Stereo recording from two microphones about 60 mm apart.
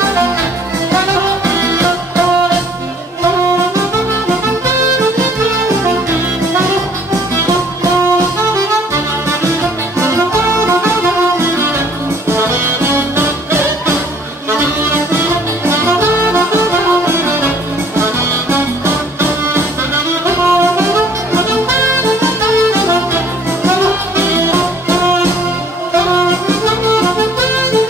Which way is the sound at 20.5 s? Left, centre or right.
Right.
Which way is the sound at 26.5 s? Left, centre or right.
Right.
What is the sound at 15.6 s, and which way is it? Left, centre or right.
Music, right.